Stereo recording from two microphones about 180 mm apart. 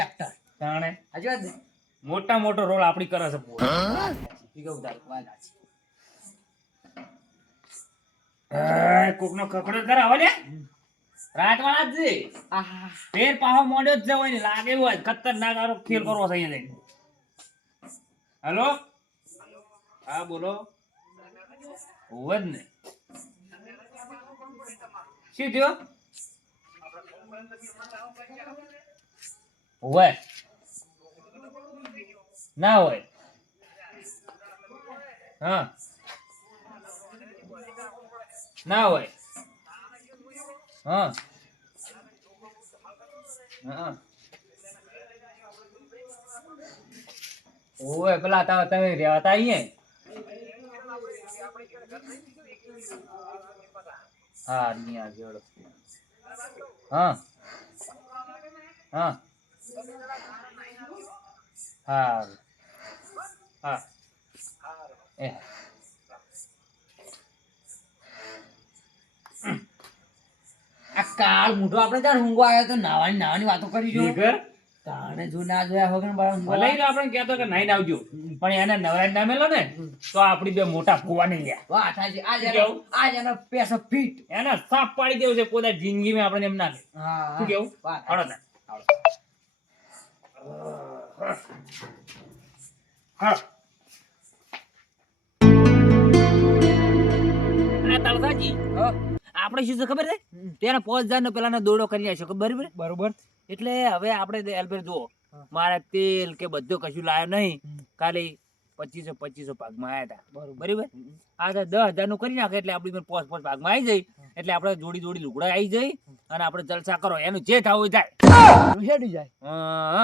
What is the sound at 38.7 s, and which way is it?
Speech, 20° right (ahead or behind).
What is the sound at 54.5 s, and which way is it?
Speech, 15° right (ahead or behind).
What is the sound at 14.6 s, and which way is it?
Speech, 10° right (ahead or behind).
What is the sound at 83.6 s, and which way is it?
Speech, 15° right (ahead or behind).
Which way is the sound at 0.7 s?
10° right (ahead or behind).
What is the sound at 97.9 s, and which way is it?
A man's voice, 5° right (ahead or behind).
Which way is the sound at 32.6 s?
30° right (ahead or behind).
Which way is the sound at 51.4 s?
10° right (ahead or behind).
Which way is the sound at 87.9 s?
10° right (ahead or behind).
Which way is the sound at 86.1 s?
30° right (ahead or behind).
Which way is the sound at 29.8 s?
25° right (ahead or behind).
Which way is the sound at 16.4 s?
Centre (ahead or behind).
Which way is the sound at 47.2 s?
40° right (ahead or behind).